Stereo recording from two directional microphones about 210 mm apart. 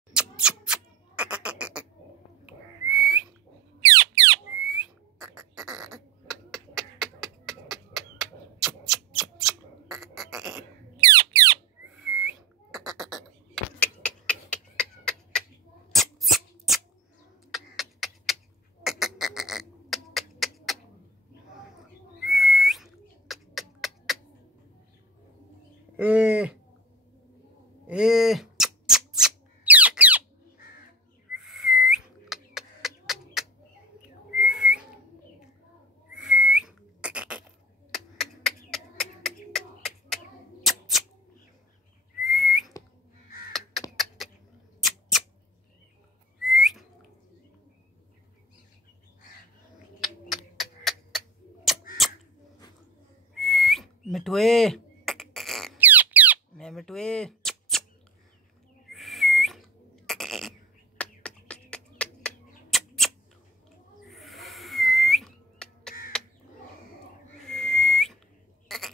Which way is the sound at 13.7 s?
5° left (ahead or behind).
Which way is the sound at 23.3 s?
Centre (ahead or behind).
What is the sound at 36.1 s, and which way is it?
Whistle, centre (ahead or behind).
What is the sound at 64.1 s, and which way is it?
Whistling, centre (ahead or behind).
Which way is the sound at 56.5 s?
5° left (ahead or behind).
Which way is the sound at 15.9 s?
Centre (ahead or behind).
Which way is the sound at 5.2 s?
Centre (ahead or behind).